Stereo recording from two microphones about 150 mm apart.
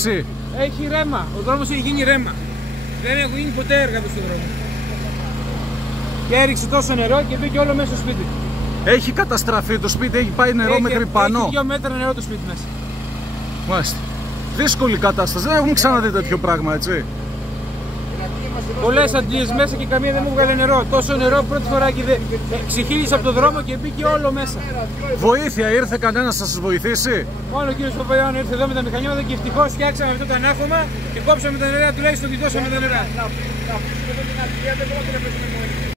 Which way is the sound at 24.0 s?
5° left (ahead or behind).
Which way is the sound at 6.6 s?
20° right (ahead or behind).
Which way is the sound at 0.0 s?
5° right (ahead or behind).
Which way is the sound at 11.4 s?
Centre (ahead or behind).